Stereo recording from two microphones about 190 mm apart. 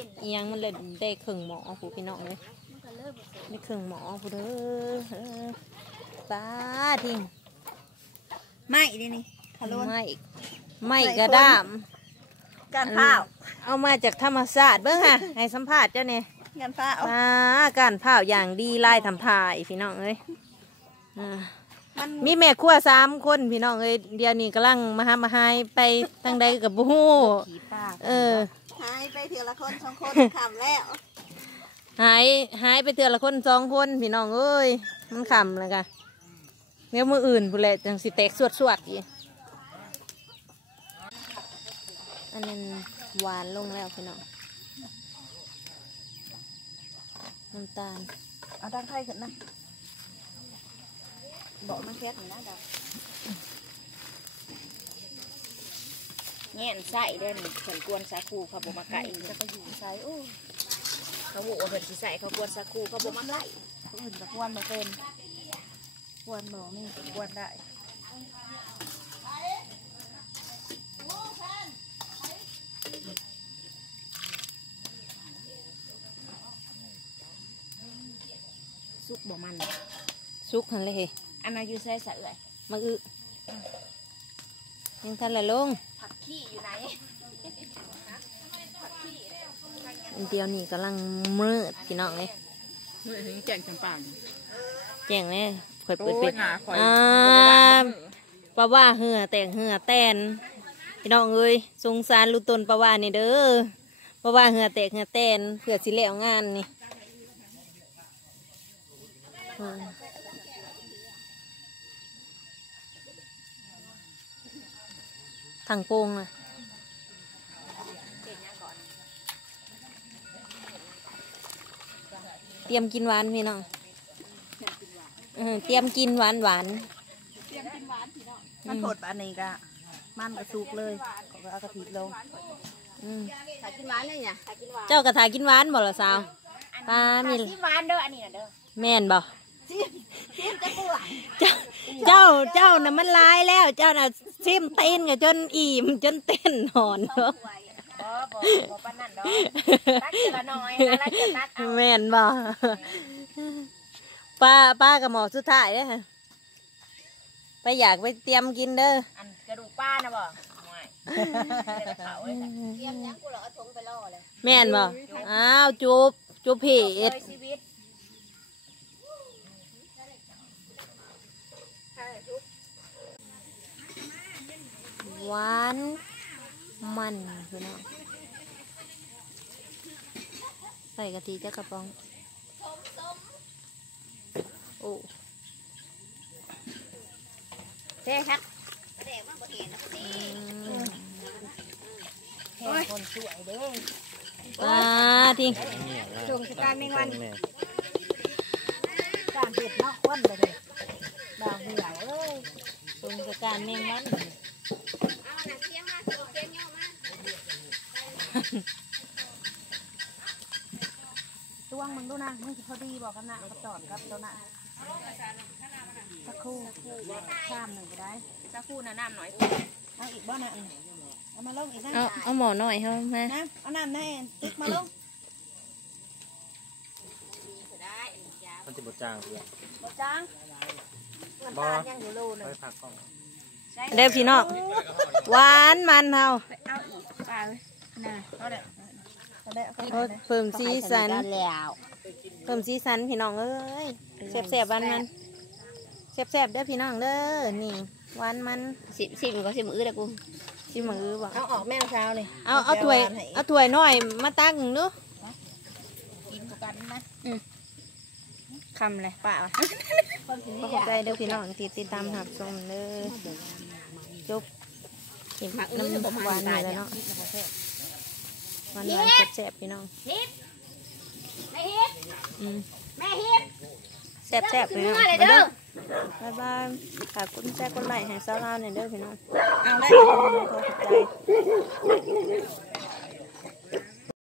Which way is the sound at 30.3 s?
25° left (ahead or behind).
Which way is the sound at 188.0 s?
55° left (ahead or behind).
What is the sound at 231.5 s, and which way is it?
Speech, 15° right (ahead or behind).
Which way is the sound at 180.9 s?
25° left (ahead or behind).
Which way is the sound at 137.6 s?
10° right (ahead or behind).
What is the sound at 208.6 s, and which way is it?
Goose, 50° right (ahead or behind).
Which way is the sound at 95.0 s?
35° left (ahead or behind).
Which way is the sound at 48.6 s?
5° left (ahead or behind).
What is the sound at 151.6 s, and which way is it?
Speech, 20° left (ahead or behind).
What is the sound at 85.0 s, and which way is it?
Speech, 20° left (ahead or behind).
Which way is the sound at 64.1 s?
5° right (ahead or behind).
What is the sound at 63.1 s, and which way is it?
Speech, 20° left (ahead or behind).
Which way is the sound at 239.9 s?
20° left (ahead or behind).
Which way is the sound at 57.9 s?
45° left (ahead or behind).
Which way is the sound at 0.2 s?
25° left (ahead or behind).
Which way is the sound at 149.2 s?
25° left (ahead or behind).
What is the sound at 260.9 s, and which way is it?
Speech, 15° left (ahead or behind).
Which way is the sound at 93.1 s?
50° left (ahead or behind).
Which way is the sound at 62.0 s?
45° left (ahead or behind).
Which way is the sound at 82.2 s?
25° left (ahead or behind).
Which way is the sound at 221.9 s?
45° left (ahead or behind).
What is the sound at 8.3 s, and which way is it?
Dog, 45° left (ahead or behind).